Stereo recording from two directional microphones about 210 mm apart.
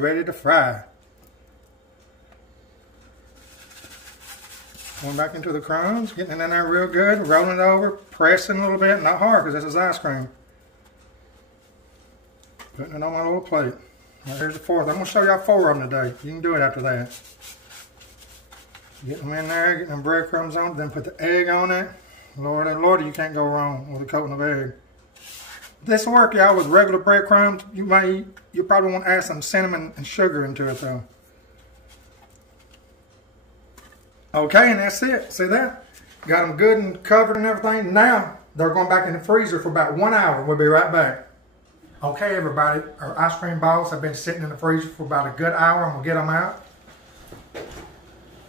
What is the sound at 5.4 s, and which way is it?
Speech, 50° left (ahead or behind).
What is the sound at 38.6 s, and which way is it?
Speech, 20° left (ahead or behind).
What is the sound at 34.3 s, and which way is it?
Speech, 50° left (ahead or behind).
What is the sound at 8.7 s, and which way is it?
Speech, 45° left (ahead or behind).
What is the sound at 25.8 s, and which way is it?
Speech, 40° left (ahead or behind).